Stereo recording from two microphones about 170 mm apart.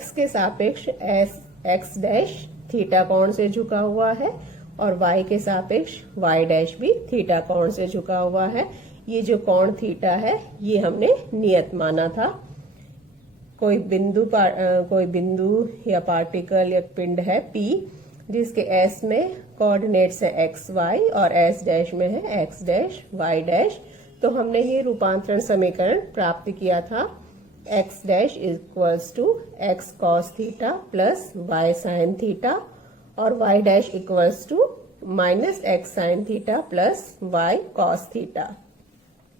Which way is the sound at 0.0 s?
45° right (ahead or behind).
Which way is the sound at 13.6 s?
50° right (ahead or behind).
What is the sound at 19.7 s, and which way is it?
A woman's voice, 50° right (ahead or behind).